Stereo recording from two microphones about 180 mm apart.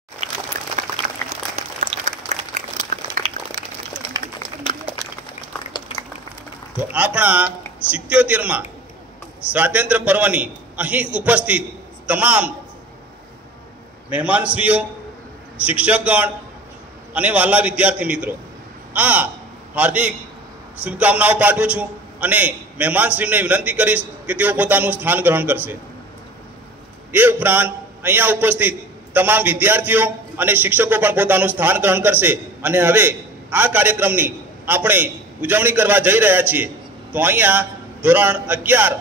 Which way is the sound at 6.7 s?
10° right (ahead or behind).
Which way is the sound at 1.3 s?
40° right (ahead or behind).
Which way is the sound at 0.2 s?
40° right (ahead or behind).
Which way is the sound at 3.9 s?
45° right (ahead or behind).